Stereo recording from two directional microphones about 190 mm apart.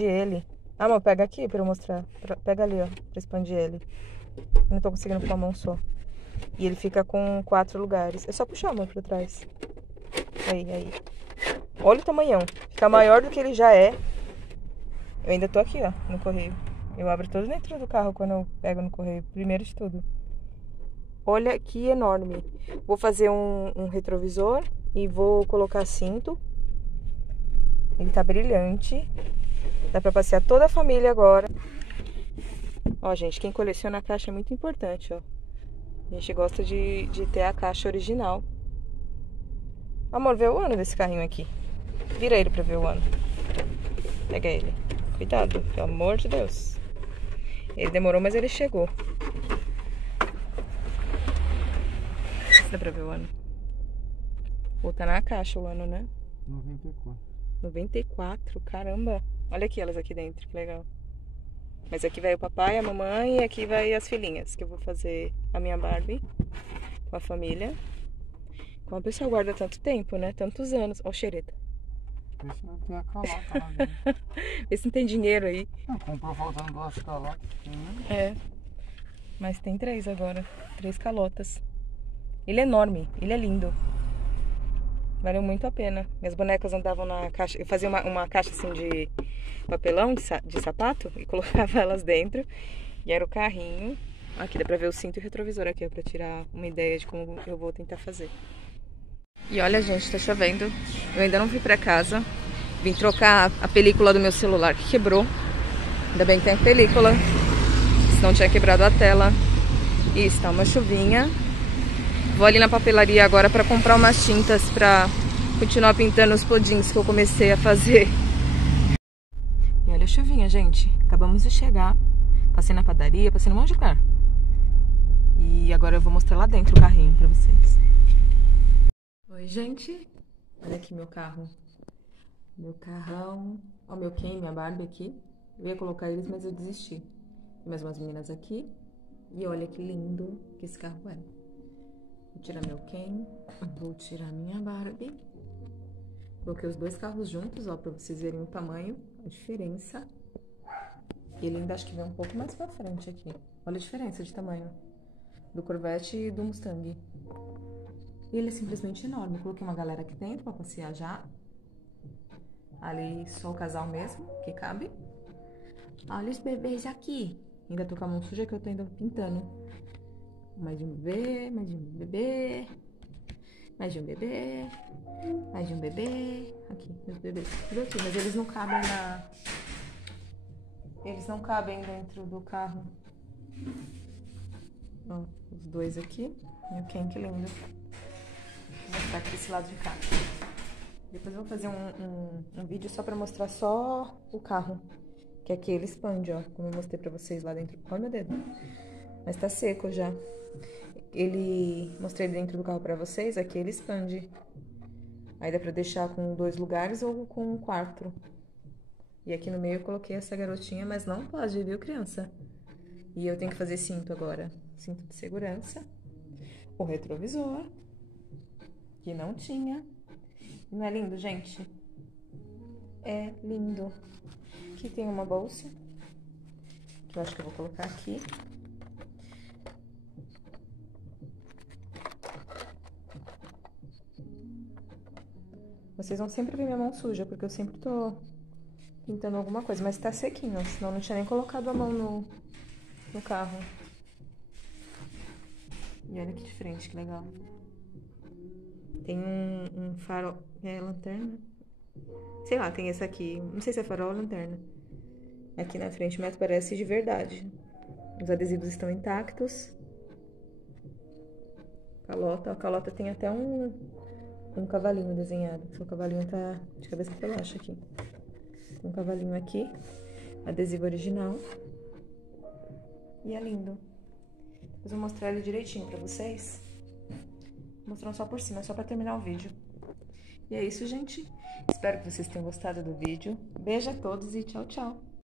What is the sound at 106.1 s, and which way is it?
Speech, 15° left (ahead or behind).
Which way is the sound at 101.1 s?
15° right (ahead or behind).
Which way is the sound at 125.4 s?
5° left (ahead or behind).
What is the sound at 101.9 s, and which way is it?
Speech, centre (ahead or behind).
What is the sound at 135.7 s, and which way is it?
A woman's voice, 15° left (ahead or behind).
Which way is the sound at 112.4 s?
Centre (ahead or behind).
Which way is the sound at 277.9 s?
Centre (ahead or behind).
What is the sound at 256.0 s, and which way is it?
Speech, 5° left (ahead or behind).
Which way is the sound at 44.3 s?
Centre (ahead or behind).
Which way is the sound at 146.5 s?
10° left (ahead or behind).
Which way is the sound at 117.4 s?
Centre (ahead or behind).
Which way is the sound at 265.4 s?
10° right (ahead or behind).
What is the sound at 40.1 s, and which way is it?
Speech, centre (ahead or behind).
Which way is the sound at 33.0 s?
5° right (ahead or behind).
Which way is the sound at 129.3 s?
10° left (ahead or behind).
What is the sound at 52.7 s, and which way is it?
Speech, 5° right (ahead or behind).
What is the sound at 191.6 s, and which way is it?
A woman's voice, 5° left (ahead or behind).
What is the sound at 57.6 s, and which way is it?
Speech, centre (ahead or behind).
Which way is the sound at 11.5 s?
Centre (ahead or behind).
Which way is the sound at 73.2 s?
5° right (ahead or behind).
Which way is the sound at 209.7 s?
Centre (ahead or behind).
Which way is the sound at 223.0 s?
5° left (ahead or behind).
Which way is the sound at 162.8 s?
10° right (ahead or behind).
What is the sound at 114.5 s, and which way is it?
Speech, centre (ahead or behind).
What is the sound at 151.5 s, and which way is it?
A woman's voice, 20° left (ahead or behind).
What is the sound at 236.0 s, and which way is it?
A woman's voice, centre (ahead or behind).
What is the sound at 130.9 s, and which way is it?
Speech, 30° left (ahead or behind).